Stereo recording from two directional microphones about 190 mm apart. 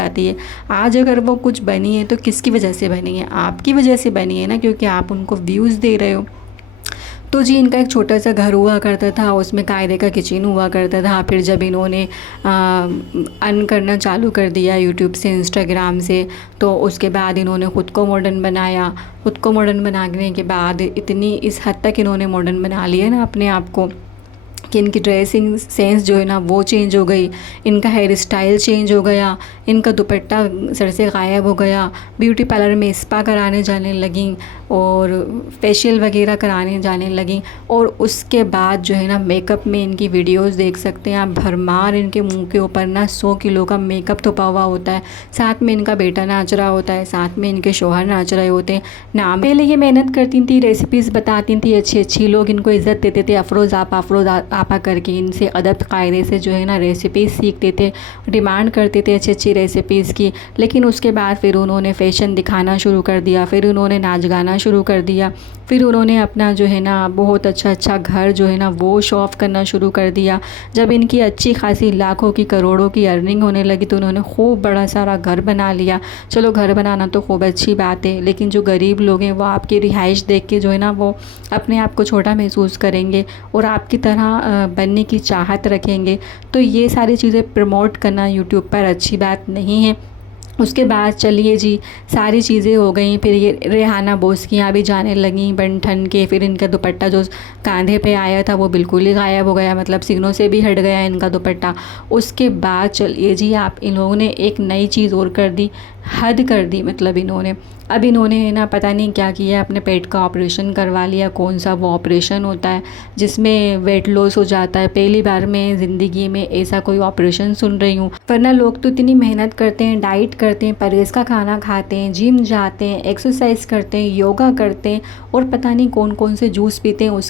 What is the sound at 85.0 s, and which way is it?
A woman's voice, 40° left (ahead or behind).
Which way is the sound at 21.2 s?
40° left (ahead or behind).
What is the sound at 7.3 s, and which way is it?
Speech, 40° left (ahead or behind).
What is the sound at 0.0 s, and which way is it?
Speech, 45° left (ahead or behind).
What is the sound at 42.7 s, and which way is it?
A woman's voice, 45° left (ahead or behind).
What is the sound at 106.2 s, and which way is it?
A woman's voice, 40° left (ahead or behind).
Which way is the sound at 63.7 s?
45° left (ahead or behind).